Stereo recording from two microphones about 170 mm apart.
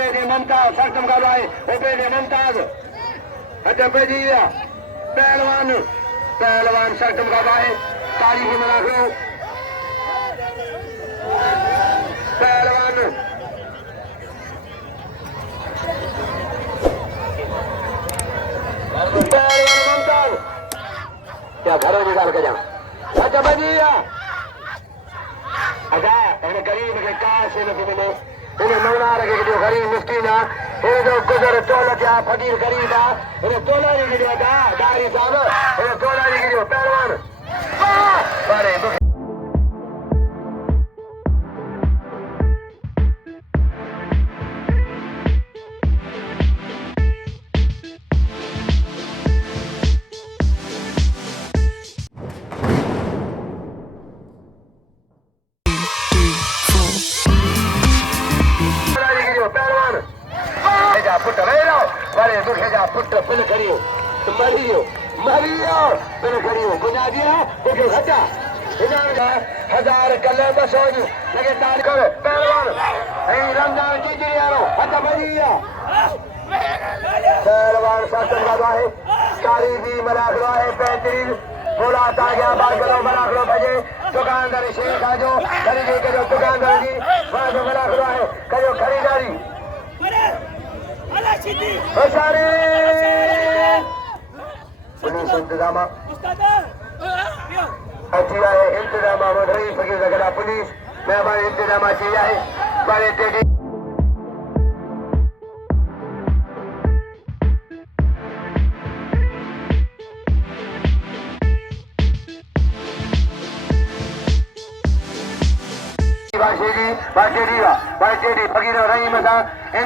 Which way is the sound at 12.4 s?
65° right (ahead or behind).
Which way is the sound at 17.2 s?
35° right (ahead or behind).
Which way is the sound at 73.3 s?
20° left (ahead or behind).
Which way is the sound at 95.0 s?
25° left (ahead or behind).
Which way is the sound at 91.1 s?
60° right (ahead or behind).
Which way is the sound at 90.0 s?
60° right (ahead or behind).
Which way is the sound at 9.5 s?
25° left (ahead or behind).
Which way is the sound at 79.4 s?
15° left (ahead or behind).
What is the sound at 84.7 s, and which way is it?
A man's voice, 25° left (ahead or behind).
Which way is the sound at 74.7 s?
35° left (ahead or behind).